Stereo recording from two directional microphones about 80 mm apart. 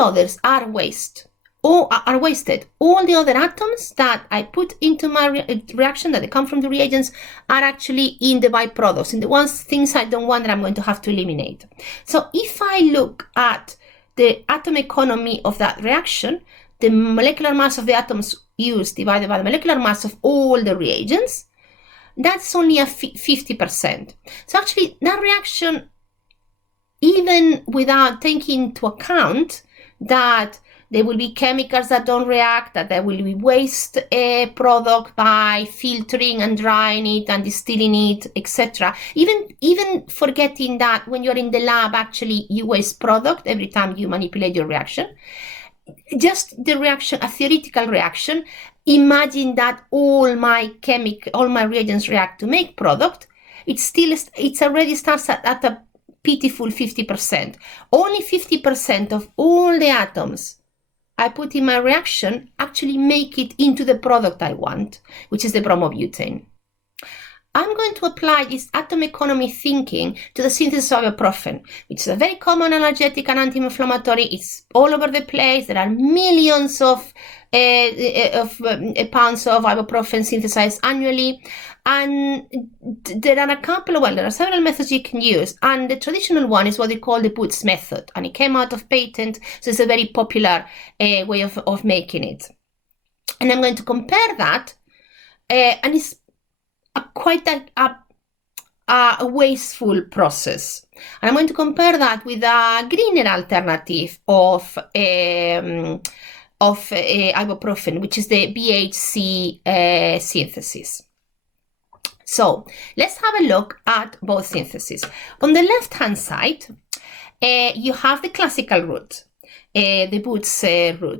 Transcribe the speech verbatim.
others are waste or are wasted. All the other atoms that I put into my re reaction that they come from the reagents are actually in the byproducts, in the ones things I don't want that I'm going to have to eliminate. So if I look at the atom economy of that reaction, the molecular mass of the atoms used divided by the molecular mass of all the reagents, that's only a fifty percent. So actually that reaction, even without taking into account that there will be chemicals that don't react, that there will be waste a product by filtering and drying it and distilling it, et cetera. Even, even forgetting that when you're in the lab, actually you waste product every time you manipulate your reaction. Just the reaction, a theoretical reaction, imagine that all my chemic, all my reagents react to make product, it still, it's already starts at, at a pitiful fifty percent. Only fifty percent of all the atoms I put in my reaction actually make it into the product I want, which is the bromobutane. I'm going to apply this atom economy thinking to the synthesis of ibuprofen, which is a very common analgesic and anti-inflammatory. It's all over the place. There are millions of, uh, of um, pounds of ibuprofen synthesized annually. And there are a couple of, well, there are several methods you can use. And the traditional one is what they call the Boots method. And it came out of patent, so it's a very popular uh, way of, of making it. And I'm going to compare that, uh, and it's a quite a, a, a wasteful process. And I'm going to compare that with a greener alternative of um, of uh, ibuprofen, which is the B H C uh, synthesis. So let's have a look at both syntheses. On the left-hand side, uh, you have the classical route, uh, the Boots uh, route.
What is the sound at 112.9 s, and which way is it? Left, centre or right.
Speech, left.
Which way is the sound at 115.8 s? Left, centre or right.
Left.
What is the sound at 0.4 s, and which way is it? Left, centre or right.
A woman's voice, left.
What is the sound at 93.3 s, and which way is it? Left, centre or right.
Speech, left.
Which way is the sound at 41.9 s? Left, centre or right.
Left.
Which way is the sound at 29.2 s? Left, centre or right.
Left.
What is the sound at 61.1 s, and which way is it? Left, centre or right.
A woman's voice, left.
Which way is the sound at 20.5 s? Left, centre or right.
Left.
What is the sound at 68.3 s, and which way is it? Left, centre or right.
A woman's voice, left.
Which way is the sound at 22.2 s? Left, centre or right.
Left.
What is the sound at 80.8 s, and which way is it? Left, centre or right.
Speech, left.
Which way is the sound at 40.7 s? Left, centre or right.
Left.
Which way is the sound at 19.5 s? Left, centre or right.
Left.